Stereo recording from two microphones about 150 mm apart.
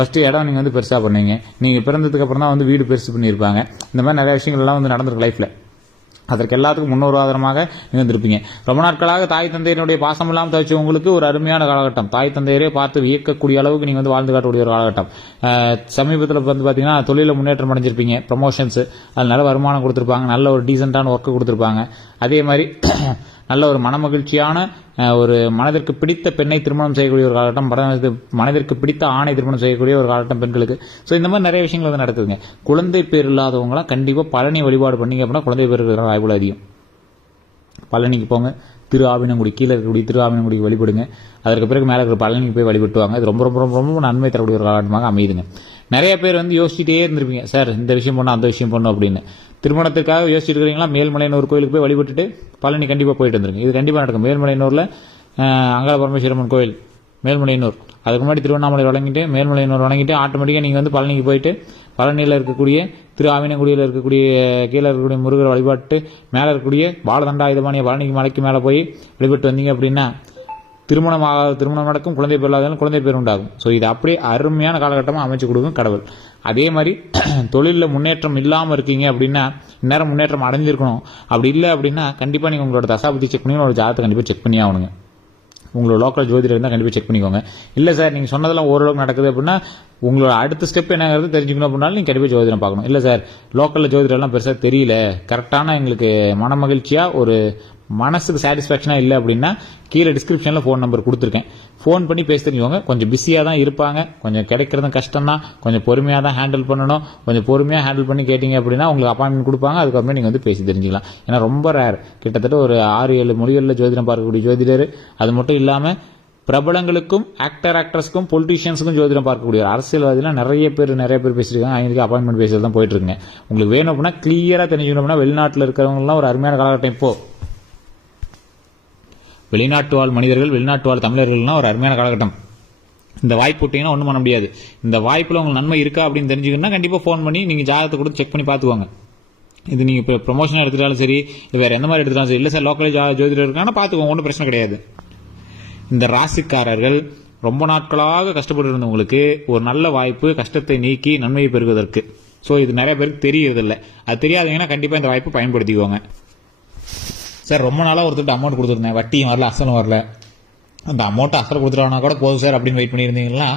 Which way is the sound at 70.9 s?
35° left (ahead or behind).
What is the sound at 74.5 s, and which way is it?
A man's voice, 35° left (ahead or behind).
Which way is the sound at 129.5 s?
40° left (ahead or behind).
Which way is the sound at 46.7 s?
35° left (ahead or behind).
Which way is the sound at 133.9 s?
40° left (ahead or behind).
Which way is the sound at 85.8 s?
30° left (ahead or behind).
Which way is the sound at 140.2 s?
45° left (ahead or behind).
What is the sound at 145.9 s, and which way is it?
A man's voice, 50° left (ahead or behind).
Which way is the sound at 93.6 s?
35° left (ahead or behind).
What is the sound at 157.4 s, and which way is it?
A man's voice, 55° left (ahead or behind).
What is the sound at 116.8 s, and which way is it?
A man's voice, 40° left (ahead or behind).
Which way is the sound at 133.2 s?
60° left (ahead or behind).